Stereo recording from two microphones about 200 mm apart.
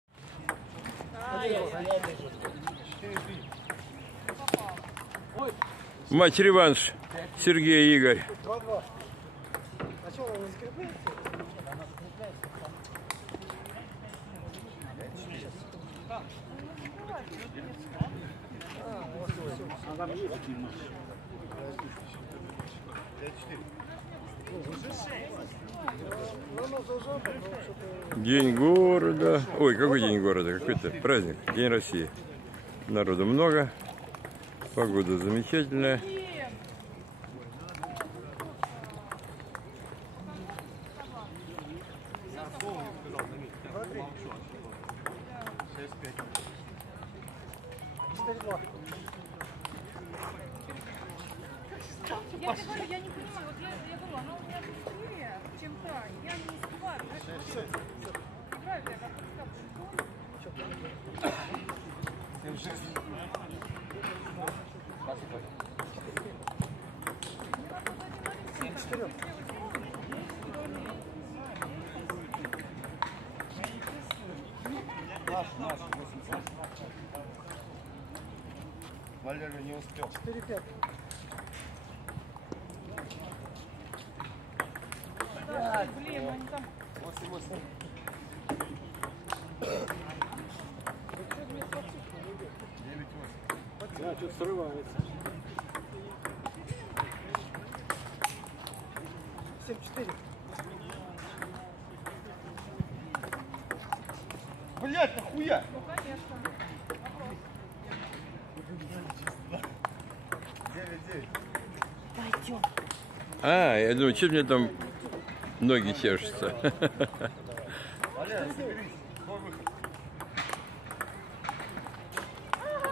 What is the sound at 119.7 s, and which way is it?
Ping, 10° left (ahead or behind).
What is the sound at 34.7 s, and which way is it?
Speech, 10° right (ahead or behind).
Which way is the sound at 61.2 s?
10° right (ahead or behind).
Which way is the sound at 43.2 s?
10° left (ahead or behind).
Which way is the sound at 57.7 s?
5° left (ahead or behind).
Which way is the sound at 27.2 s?
5° left (ahead or behind).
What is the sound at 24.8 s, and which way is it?
Speech, 15° left (ahead or behind).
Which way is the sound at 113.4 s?
Centre (ahead or behind).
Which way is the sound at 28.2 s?
10° right (ahead or behind).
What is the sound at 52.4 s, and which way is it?
Speech, 5° right (ahead or behind).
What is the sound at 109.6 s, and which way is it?
Ping, centre (ahead or behind).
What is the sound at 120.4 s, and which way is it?
Ping, 60° left (ahead or behind).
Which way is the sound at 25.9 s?
10° left (ahead or behind).